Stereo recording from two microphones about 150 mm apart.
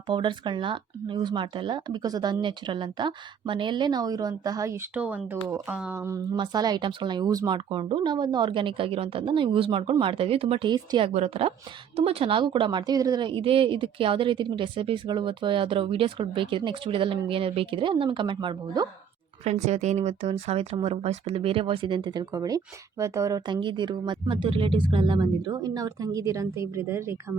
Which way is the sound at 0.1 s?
30° right (ahead or behind).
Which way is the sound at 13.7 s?
35° right (ahead or behind).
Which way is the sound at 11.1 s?
45° right (ahead or behind).